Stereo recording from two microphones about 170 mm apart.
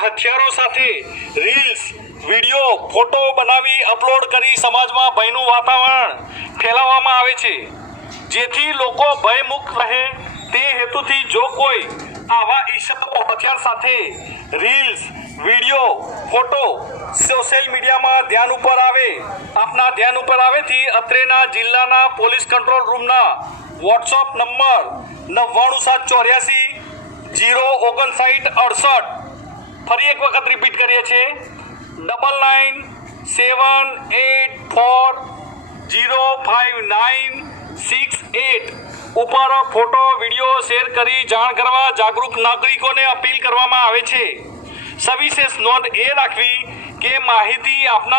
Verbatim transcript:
હથિયારો સાથે reels video photo બનાવી અપલોડ કરી સમાજમાં ભયનું વાતાવરણ ફેલાવવામાં આવે છે, જેથી લોકો ભયમુક્ત રહે તે હેતુથી જો કોઈ આવા ઈશતો હથિયાર સાથે રીલ્સ વિડીયો ફોટો સોશિયલ મીડિયામાં ધ્યાન ઉપર આવે આપના ધ્યાન ઉપર આવેથી અત્રેના જિલ્લાના પોલીસ કંટ્રોલ રૂમના વોટ્સઅપ નંબર નવ્વાણું સાત ચોર્યાસી જીરો ઓગણસાઠ અડસઠ ફરી એક વખત રિપીટ કરીએ છીએ double nine seven eight four zero five nine six eight ઉપર ફોટો વિડીયો શેર કરી જાણ કરવા જાગૃત નાગરિકોને અપીલ કરવામાં આવે છે। સવિશેષ નોંધ એ રાખવી કે માહિતી આપના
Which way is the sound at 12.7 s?
20° left (ahead or behind).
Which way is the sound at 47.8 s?
35° right (ahead or behind).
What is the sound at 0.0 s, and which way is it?
A man's voice, 85° right.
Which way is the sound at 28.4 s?
40° left (ahead or behind).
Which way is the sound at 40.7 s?
30° right (ahead or behind).